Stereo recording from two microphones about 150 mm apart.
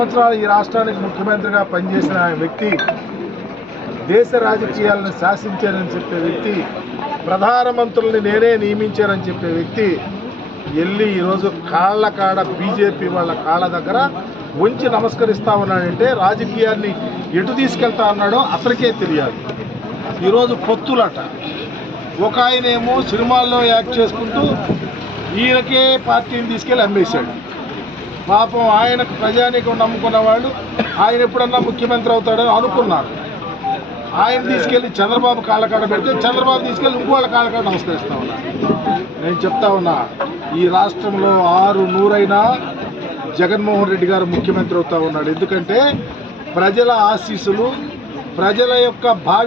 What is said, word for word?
సంవత్సరాలు ఈ రాష్ట్రానికి ముఖ్యమంత్రిగా పనిచేసిన వ్యక్తి, దేశ రాజకీయాలను శాసించారని చెప్పే వ్యక్తి, ప్రధానమంత్రుల్ని నేనే నియమించారని చెప్పే వ్యక్తి వెళ్ళి ఈరోజు కాళ్ళ కాడ బీజేపీ వాళ్ళ కాళ్ళ దగ్గర వంచి నమస్కరిస్తా ఉన్నాడంటే రాజకీయాన్ని ఎటు తీసుకెళ్తా ఉన్నాడో అతనికే తెలియాలి. ఈరోజు పొత్తులట, ఒక ఆయనేమో సినిమాల్లో యాక్ట్ చేసుకుంటూ ఈయనకే పార్టీని తీసుకెళ్ళి అమ్మేశాడు. పాపం ఆయనకు ప్రజానీకం నమ్ముకున్న వాళ్ళు ఆయన ఎప్పుడన్నా ముఖ్యమంత్రి అవుతాడని అనుకున్నారు. ఆయన తీసుకెళ్ళి చంద్రబాబు కాళ్ళకాడ పెడితే చంద్రబాబు తీసుకెళ్ళి ఇంకోళ్ళ కాళ్ళకాడ నమస్కరిస్తా ఉన్నా. నేను చెప్తా ఉన్నా, ఈ రాష్ట్రంలో ఆరు నూరైనా జగన్మోహన్ రెడ్డి గారు ముఖ్యమంత్రి అవుతా ఉన్నాడు. ఎందుకంటే ప్రజల ఆశీస్సులు, ప్రజల యొక్క భావి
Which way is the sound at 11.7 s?
5° right (ahead or behind).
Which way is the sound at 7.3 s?
Centre (ahead or behind).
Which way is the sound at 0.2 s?
25° right (ahead or behind).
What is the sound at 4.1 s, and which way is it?
Speech, 20° right (ahead or behind).